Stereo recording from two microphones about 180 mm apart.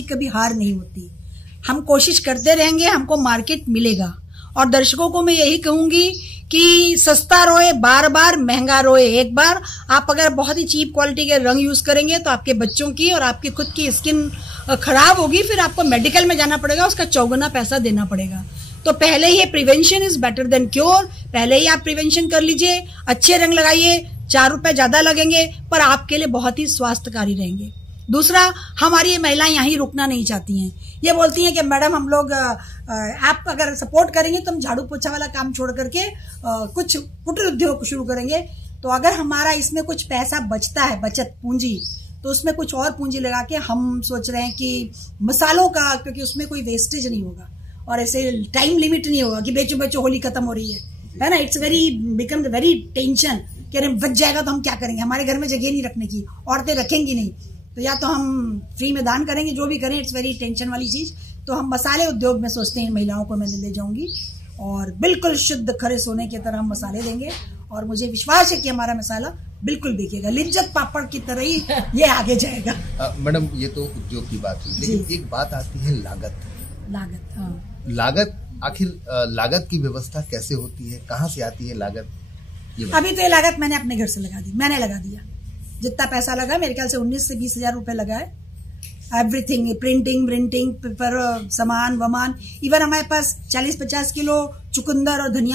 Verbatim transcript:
कभी हार नहीं होती। हम कोशिश करते रहेंगे, हमको मार्केट मिलेगा। और दर्शकों को मैं यही कहूंगी कि सस्ता रोए बार बार, महंगा रोए एक बार। आप अगर बहुत ही चीप क्वालिटी के रंग यूज करेंगे तो आपके बच्चों की और आपकी खुद की स्किन खराब होगी, फिर आपको मेडिकल में जाना पड़ेगा, उसका चौगुना पैसा देना पड़ेगा। तो पहले ही prevention is better than cure. पहले ही आप प्रिवेंशन कर लीजिए, अच्छे रंग लगाइए, चार रुपए ज्यादा लगेंगे पर आपके लिए बहुत ही स्वास्थ्यकारी रहेंगे। दूसरा, हमारी ये महिलाएं यहीं रुकना नहीं चाहती हैं। ये बोलती हैं कि मैडम हम लोग आप अगर सपोर्ट करेंगे तो हम झाड़ू पोछा वाला काम छोड़ करके आ, कुछ कुटीर उद्योग शुरू करेंगे। तो अगर हमारा इसमें कुछ पैसा बचता है, बचत पूंजी, तो उसमें कुछ और पूंजी लगा के हम सोच रहे हैं कि मसालों का, क्योंकि उसमें कोई वेस्टेज नहीं होगा और ऐसे टाइम लिमिट नहीं होगा कि बेचो बेचो होली खत्म हो रही है, है ना। It's very become very tension कि अरे बच जाएगा तो हम क्या करेंगे, हमारे घर में जगह नहीं रखने की, औरतें रखेंगी नहीं, तो या तो हम फ्री में दान करेंगे, जो भी करें, इट्स वेरी टेंशन वाली चीज। तो हम मसाले उद्योग में सोचते हैं महिलाओं को मैं ले जाऊंगी और बिल्कुल शुद्ध खरे सोने की तरह हम मसाले देंगे और मुझे विश्वास है कि हमारा मसाला बिल्कुल बिकेगा, लिज्जत पापड़ की तरह ही ये आगे जाएगा। मैडम ये तो उद्योग की बात हुई, लेकिन एक बात आती है लागत। लागत हाँ। लागत आखिर लागत की व्यवस्था कैसे होती है, कहाँ से आती है लागत? अभी तो ये लागत मैंने अपने घर से लगा दी, मैंने लगा दिया। जितना पैसा लगा मेरे ख्याल से उन्नीस से बीस हजार रुपए लगा है। एवरीथिंग, प्रिंटिंग प्रिंटिंग पेपर, सामान वमान, इवन हमारे पास चालीस पचास किलो चुकंदर और धनिया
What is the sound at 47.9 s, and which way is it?
A woman's voice, 15° right (ahead or behind).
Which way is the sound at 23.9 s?
5° right (ahead or behind).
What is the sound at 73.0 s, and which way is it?
A man's voice, 10° left (ahead or behind).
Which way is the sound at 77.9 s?
5° left (ahead or behind).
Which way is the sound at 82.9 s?
15° right (ahead or behind).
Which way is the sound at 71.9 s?
15° right (ahead or behind).